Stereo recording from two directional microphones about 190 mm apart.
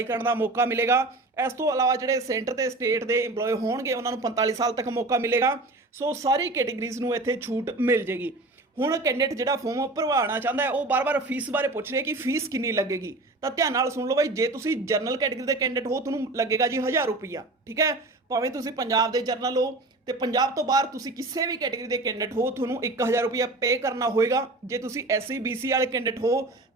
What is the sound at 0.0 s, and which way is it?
Speech, 10° right (ahead or behind).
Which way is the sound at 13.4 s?
15° right (ahead or behind).